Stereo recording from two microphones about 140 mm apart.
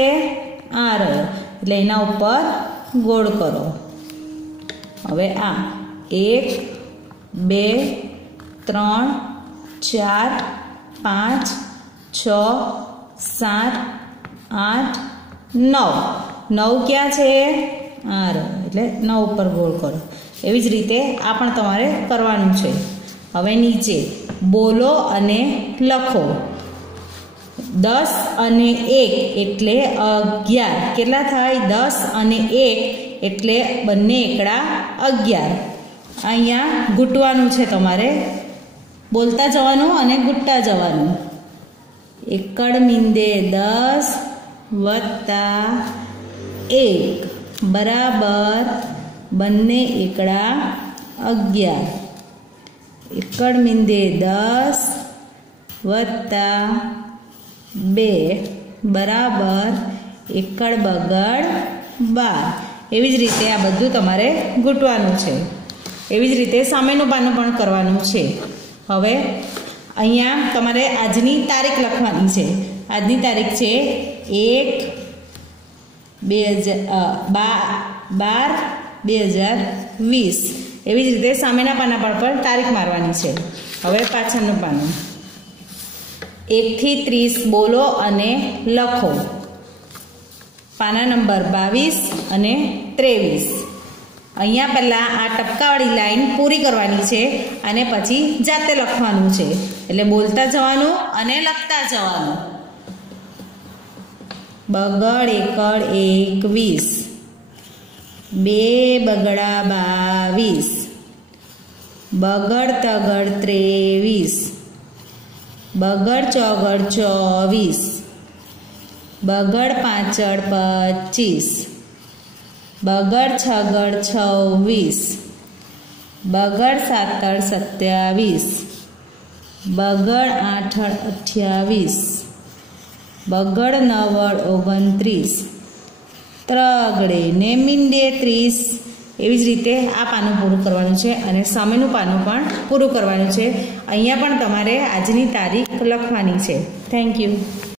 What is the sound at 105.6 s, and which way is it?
Mantra, 55° right (ahead or behind).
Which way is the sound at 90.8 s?
60° right (ahead or behind).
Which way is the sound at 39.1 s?
55° right (ahead or behind).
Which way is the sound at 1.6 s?
45° right (ahead or behind).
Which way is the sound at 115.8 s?
55° right (ahead or behind).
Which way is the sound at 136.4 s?
50° right (ahead or behind).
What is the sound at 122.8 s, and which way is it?
Mantra, 55° right (ahead or behind).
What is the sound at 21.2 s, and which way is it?
A woman's voice, 45° right (ahead or behind).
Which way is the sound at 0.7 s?
45° right (ahead or behind).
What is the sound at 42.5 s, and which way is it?
A woman's voice, 50° right (ahead or behind).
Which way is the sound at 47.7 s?
55° right (ahead or behind).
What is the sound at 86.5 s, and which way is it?
A woman's voice, 65° right (ahead or behind).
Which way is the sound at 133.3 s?
50° right (ahead or behind).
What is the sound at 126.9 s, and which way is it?
A woman's voice, 65° right (ahead or behind).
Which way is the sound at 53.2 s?
55° right (ahead or behind).